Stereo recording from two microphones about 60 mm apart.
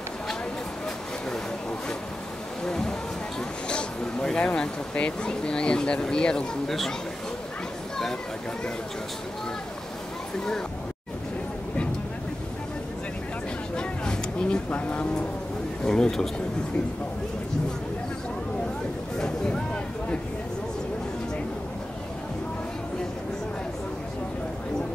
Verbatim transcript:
Magari un altro pezzo prima di andare via lo butto. That I got that adjusted too. Vieni qua, mamma. È molto stupendo.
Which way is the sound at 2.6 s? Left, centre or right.
Centre.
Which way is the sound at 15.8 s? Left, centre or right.
Centre.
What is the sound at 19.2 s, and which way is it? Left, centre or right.
A man's voice, centre.